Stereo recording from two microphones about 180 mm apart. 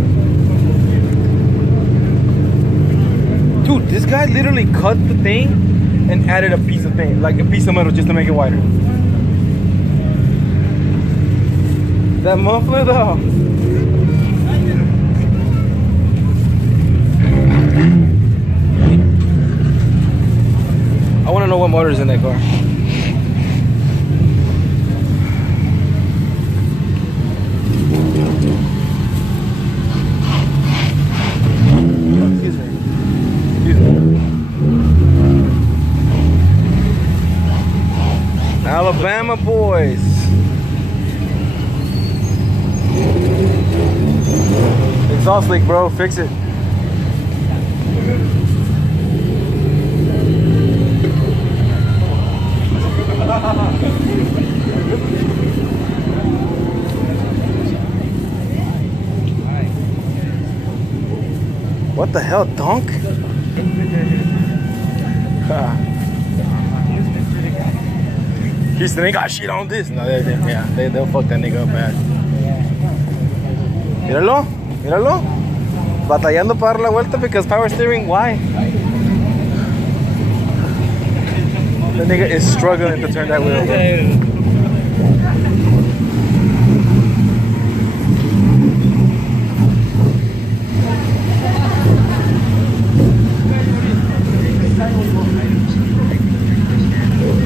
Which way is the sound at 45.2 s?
20° right (ahead or behind).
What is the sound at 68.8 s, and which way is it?
Speech, 15° right (ahead or behind).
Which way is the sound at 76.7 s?
Centre (ahead or behind).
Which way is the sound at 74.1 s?
25° right (ahead or behind).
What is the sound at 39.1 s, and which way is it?
Speech, centre (ahead or behind).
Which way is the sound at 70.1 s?
Centre (ahead or behind).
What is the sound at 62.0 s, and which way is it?
Speech, 20° right (ahead or behind).